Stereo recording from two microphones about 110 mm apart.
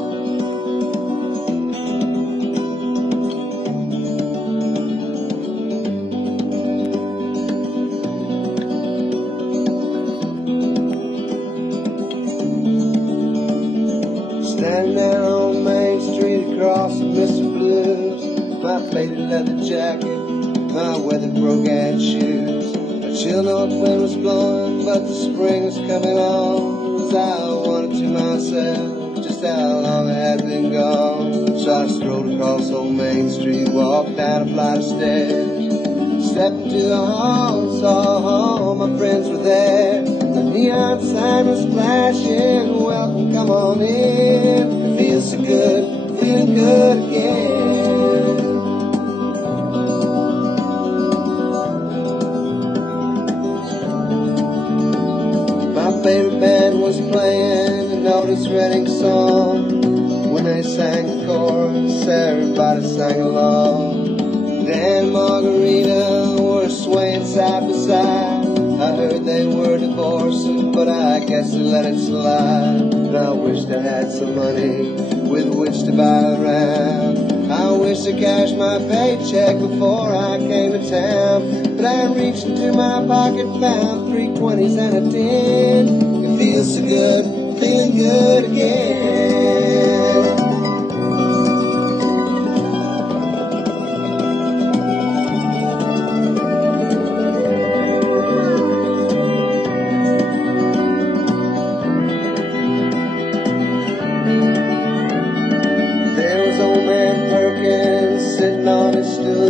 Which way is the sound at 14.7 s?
20° right (ahead or behind).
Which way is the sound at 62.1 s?
10° right (ahead or behind).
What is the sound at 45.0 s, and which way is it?
Music, 15° right (ahead or behind).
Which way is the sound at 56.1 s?
10° right (ahead or behind).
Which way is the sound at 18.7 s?
10° right (ahead or behind).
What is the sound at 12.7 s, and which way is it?
Music, 60° right (ahead or behind).